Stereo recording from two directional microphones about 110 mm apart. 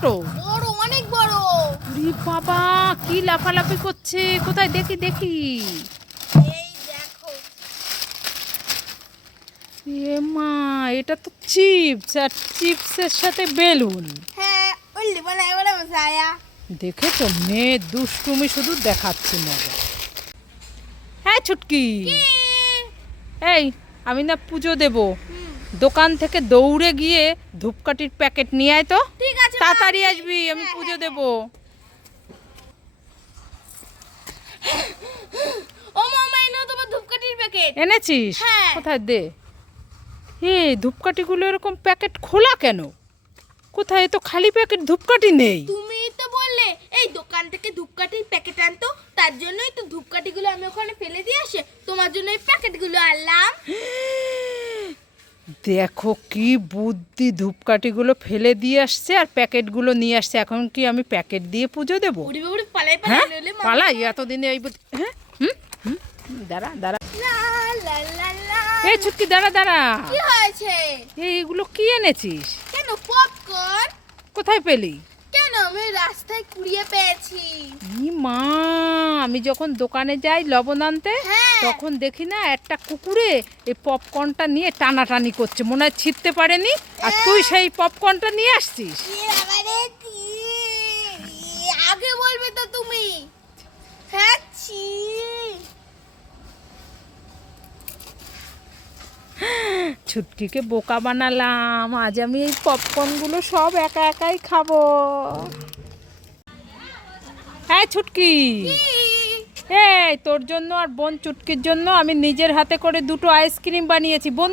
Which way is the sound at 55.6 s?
5° left (ahead or behind).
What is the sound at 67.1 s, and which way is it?
Speech, 25° right (ahead or behind).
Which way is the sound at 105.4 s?
35° right (ahead or behind).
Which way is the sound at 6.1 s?
35° left (ahead or behind).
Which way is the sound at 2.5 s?
5° left (ahead or behind).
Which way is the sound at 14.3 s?
20° right (ahead or behind).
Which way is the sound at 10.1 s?
Centre (ahead or behind).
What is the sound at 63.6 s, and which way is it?
Speech, 5° left (ahead or behind).